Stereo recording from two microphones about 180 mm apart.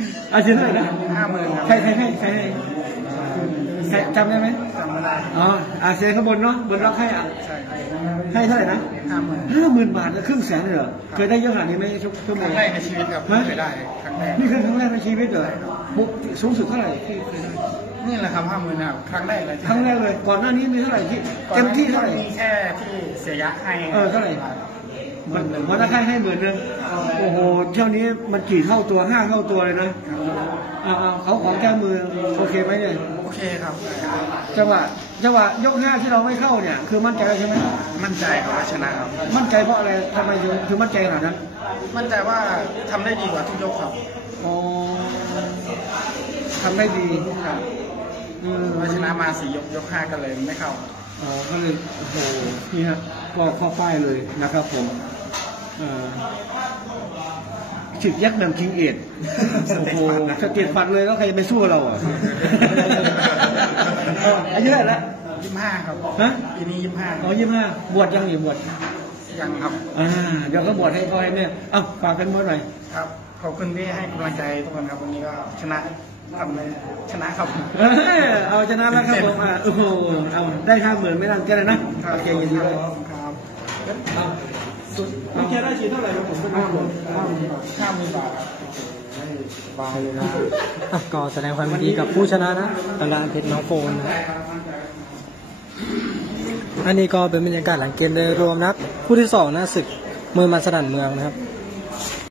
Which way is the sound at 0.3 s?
65° right (ahead or behind).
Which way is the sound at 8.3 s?
70° right (ahead or behind).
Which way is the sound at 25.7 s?
65° right (ahead or behind).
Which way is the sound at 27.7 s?
70° right (ahead or behind).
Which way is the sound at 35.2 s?
65° right (ahead or behind).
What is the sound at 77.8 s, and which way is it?
A man's voice, 70° right (ahead or behind).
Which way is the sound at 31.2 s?
65° right (ahead or behind).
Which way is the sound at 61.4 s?
65° right (ahead or behind).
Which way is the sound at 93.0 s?
15° left (ahead or behind).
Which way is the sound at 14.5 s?
65° right (ahead or behind).